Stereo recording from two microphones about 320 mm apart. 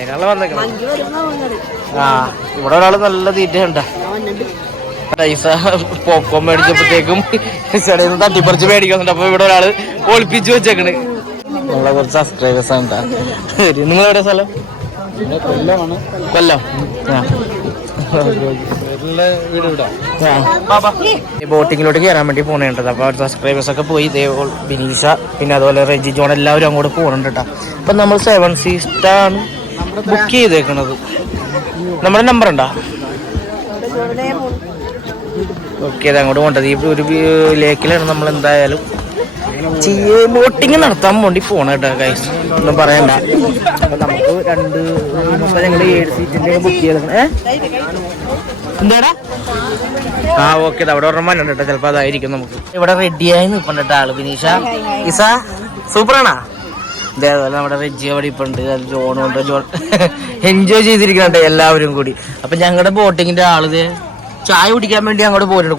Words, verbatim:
ആ ഇവിടെ ഒരാള് നല്ല തീറ്റയുണ്ട പൈസ പോപ്കോൺ മേടിച്ചപ്പോഴത്തേക്കും ചെടിയിൽ നിന്ന് തട്ടിപ്പറിച്ച് മേടിക്കുന്നുണ്ട്. അപ്പൊ ഇവിടെ ഒരാള് ഒളിപ്പിച്ചു വെച്ചേക്കണ്. നമ്മളെ കുറച്ച് സബ്സ്ക്രൈബേഴ്സ് ആണ്. നിങ്ങൾ എവിടെ സ്ഥലം? കൊല്ലം. ബോട്ടിങ്ങിലോട്ട് കയറാൻ വേണ്ടി പോണേണ്ടത്. അപ്പൊ സബ്സ്ക്രൈബേഴ്സ് ഒക്കെ പോയി. ഇതേ ബിനീഷ പിന്നെ അതുപോലെ റെജി ജോൺ എല്ലാവരും അങ്ങോട്ട് പോകണുണ്ട് കേട്ടോ. അപ്പൊ നമ്മൾ സെവൻ സീറ്റാണ് ബുക്ക് ചെയ്തേക്കണത്. നമ്മുടെ നമ്പർ ഉണ്ടോ? ഓക്കെ, അത് അങ്ങോട്ട് പോകേണ്ടത്. ഈ ഒരു ലേക്കിലാണ് നമ്മൾ എന്തായാലും ബോട്ടിങ് നടത്താൻ വേണ്ടി പോണ കേട്ടോ ഗൈസ്. ഒന്നും പറയണ്ട. അപ്പൊ നമുക്ക് രണ്ട് ഞങ്ങൾ ഏഴ് സീറ്റിന്റെ ബുക്ക് ചെയ്തേക്കണേ. എന്താടാ? ആ ഓക്കെ, അവിടെ ഒരെണ്ണം ഉണ്ട് കേട്ടോ. ചിലപ്പോ അതായിരിക്കും. നമുക്ക് ഇവിടെ റെഡിയായി നിൽപ്പുണ്ട് ആള്. ബിനീഷ ഇസ സൂപ്പറാണാ? അതേപോലെ നമ്മുടെ റെജി അവിടെ ഇപ്പൊ ഉണ്ട്. ജോണും ഉണ്ട്. ജോൺ എൻജോയ് ചെയ്തിരിക്കുന്നുണ്ട് എല്ലാവരും കൂടി. അപ്പൊ ഞങ്ങളുടെ ബോട്ടിങ്ങിന്റെ ആള് ചായ കുടിക്കാൻ വേണ്ടി അങ്ങോട്ട് പോയിട്ടുണ്ട്.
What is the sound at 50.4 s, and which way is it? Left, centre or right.
A man's voice, centre.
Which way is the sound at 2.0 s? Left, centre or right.
Centre.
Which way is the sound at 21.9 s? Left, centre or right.
Centre.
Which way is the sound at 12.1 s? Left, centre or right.
Centre.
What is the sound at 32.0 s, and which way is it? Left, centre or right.
A man's voice, centre.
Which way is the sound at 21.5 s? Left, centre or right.
Centre.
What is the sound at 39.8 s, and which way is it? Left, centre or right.
A man's voice, centre.